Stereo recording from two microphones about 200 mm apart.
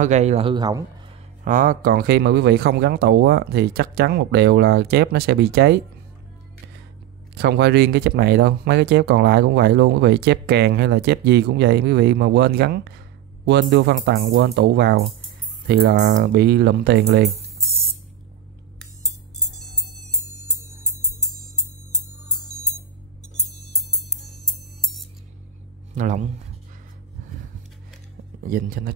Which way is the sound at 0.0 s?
35° right (ahead or behind).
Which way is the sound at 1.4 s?
40° right (ahead or behind).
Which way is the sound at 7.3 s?
55° right (ahead or behind).